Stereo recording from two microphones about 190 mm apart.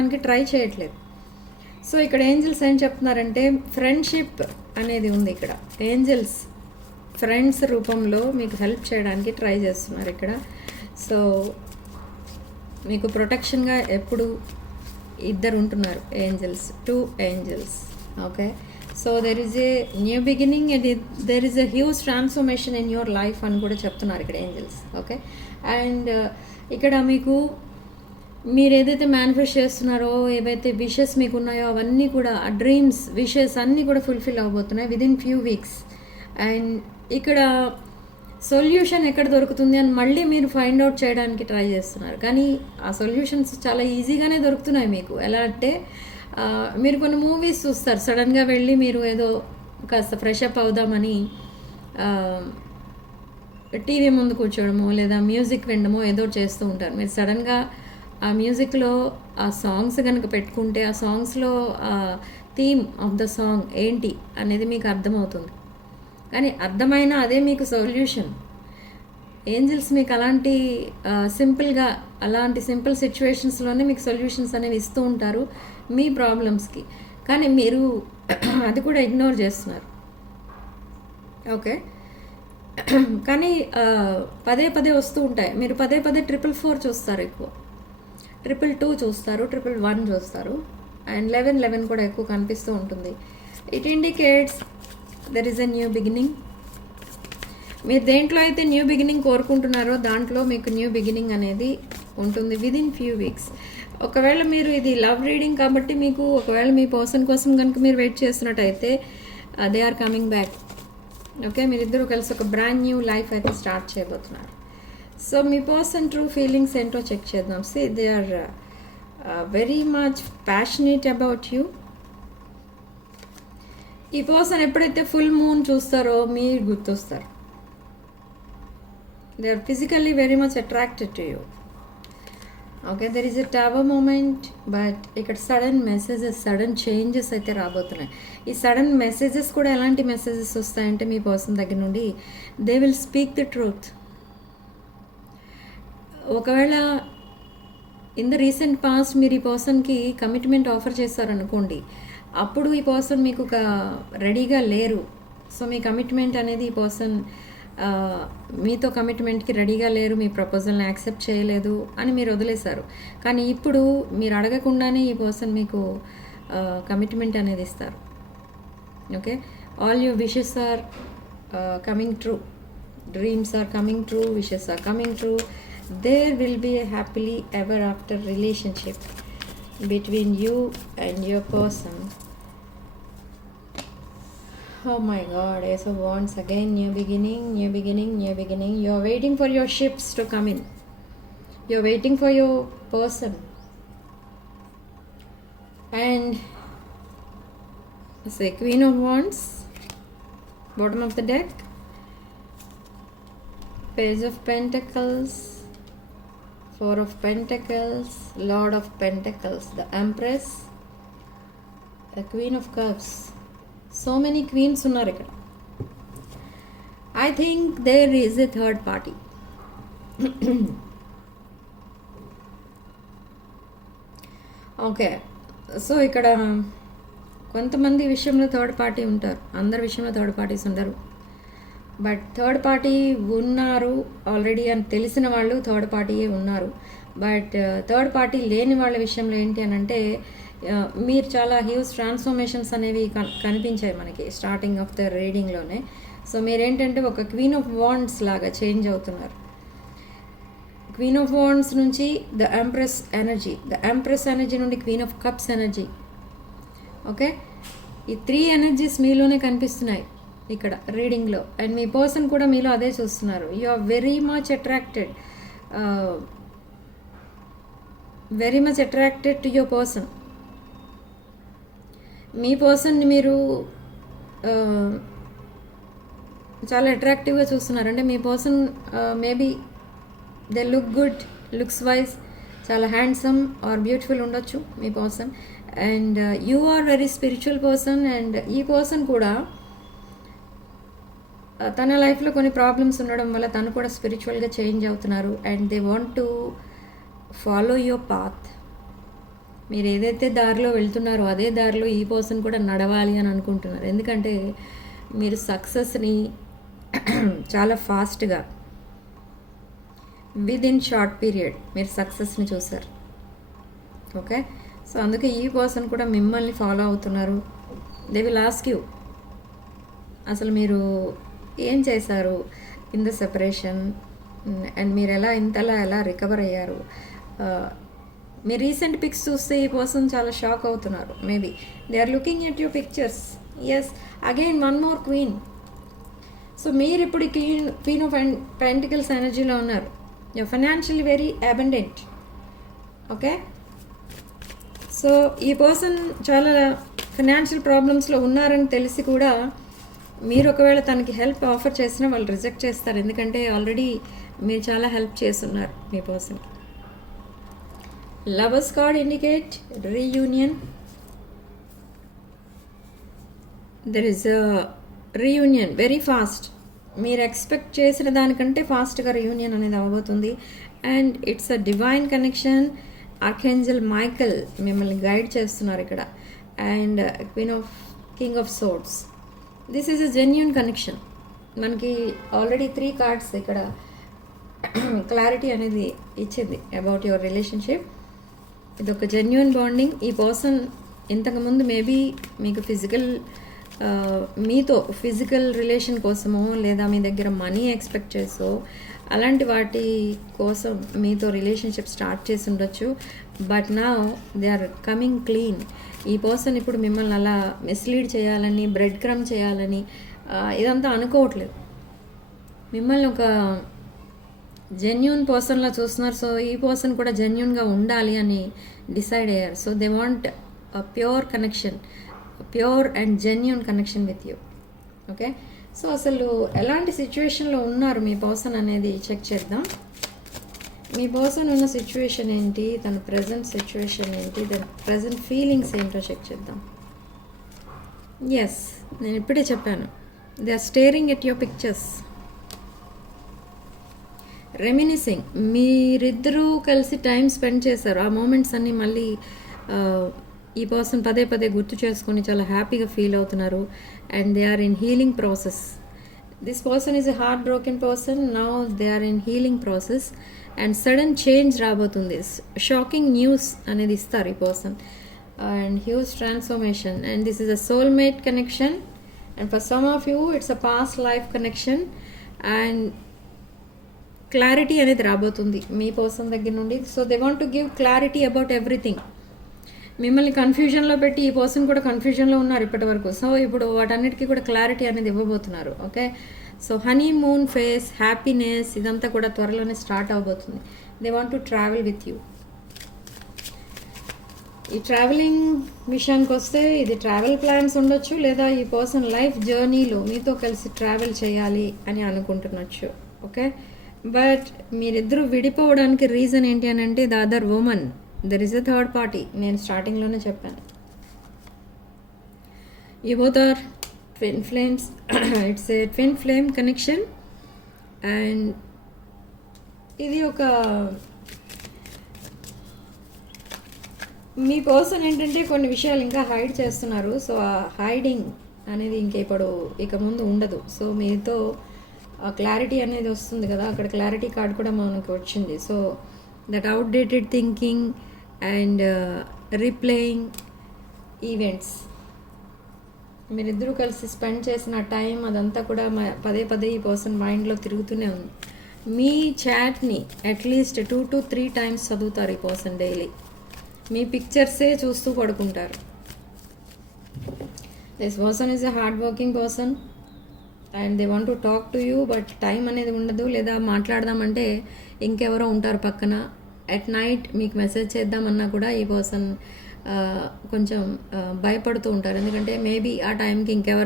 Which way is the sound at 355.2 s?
55° left (ahead or behind).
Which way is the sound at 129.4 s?
60° left (ahead or behind).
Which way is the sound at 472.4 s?
50° left (ahead or behind).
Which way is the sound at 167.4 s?
60° left (ahead or behind).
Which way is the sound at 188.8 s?
50° left (ahead or behind).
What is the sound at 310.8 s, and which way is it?
A woman's voice, 60° left (ahead or behind).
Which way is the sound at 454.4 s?
50° left (ahead or behind).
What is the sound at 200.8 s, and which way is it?
A woman's voice, 55° left (ahead or behind).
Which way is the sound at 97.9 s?
55° left (ahead or behind).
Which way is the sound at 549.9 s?
55° left (ahead or behind).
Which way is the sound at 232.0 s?
60° left (ahead or behind).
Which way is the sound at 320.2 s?
55° left (ahead or behind).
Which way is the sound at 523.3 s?
35° left (ahead or behind).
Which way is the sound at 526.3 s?
55° left (ahead or behind).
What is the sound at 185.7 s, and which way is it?
Speech, 60° left (ahead or behind).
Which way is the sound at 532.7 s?
55° left (ahead or behind).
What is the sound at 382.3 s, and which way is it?
Speech, 55° left (ahead or behind).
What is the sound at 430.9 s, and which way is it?
Speech, 55° left (ahead or behind).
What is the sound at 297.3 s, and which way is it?
A woman's voice, 60° left (ahead or behind).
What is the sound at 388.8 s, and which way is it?
Speech, 55° left (ahead or behind).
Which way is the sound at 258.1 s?
60° left (ahead or behind).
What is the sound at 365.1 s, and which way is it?
A woman's voice, 55° left (ahead or behind).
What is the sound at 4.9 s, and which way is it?
Speech, 60° left (ahead or behind).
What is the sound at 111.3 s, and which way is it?
A woman's voice, 50° left (ahead or behind).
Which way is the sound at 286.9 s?
60° left (ahead or behind).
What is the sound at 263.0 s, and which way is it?
A woman's voice, 60° left (ahead or behind).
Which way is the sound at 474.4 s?
50° left (ahead or behind).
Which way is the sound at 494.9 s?
50° left (ahead or behind).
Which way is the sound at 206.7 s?
60° left (ahead or behind).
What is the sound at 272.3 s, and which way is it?
A woman's voice, 60° left (ahead or behind).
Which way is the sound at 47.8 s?
60° left (ahead or behind).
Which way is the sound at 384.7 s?
50° left (ahead or behind).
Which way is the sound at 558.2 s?
55° left (ahead or behind).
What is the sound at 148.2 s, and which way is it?
A woman's voice, 60° left (ahead or behind).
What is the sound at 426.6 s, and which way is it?
Speech, 60° left (ahead or behind).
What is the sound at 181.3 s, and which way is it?
Speech, 60° left (ahead or behind).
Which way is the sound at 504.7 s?
55° left (ahead or behind).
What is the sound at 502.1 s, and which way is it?
Speech, 60° left (ahead or behind).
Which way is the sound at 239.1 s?
60° left (ahead or behind).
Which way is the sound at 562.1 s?
55° left (ahead or behind).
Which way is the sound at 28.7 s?
60° left (ahead or behind).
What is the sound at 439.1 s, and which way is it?
Speech, 55° left (ahead or behind).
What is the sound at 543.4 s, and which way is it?
A woman's voice, 55° left (ahead or behind).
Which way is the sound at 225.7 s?
60° left (ahead or behind).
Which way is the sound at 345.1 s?
50° left (ahead or behind).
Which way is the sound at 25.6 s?
55° left (ahead or behind).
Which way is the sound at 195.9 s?
55° left (ahead or behind).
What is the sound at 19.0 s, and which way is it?
Speech, 55° left (ahead or behind).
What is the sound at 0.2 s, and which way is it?
Speech, 60° left (ahead or behind).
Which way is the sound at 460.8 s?
50° left (ahead or behind).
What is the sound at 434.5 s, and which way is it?
Speech, 55° left (ahead or behind).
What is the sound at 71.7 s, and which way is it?
Speech, 60° left (ahead or behind).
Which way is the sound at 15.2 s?
55° left (ahead or behind).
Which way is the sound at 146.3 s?
60° left (ahead or behind).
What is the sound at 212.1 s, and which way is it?
A woman's voice, 55° left (ahead or behind).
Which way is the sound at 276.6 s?
60° left (ahead or behind).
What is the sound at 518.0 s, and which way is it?
A woman's voice, 50° left (ahead or behind).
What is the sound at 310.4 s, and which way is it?
A woman's voice, 60° left (ahead or behind).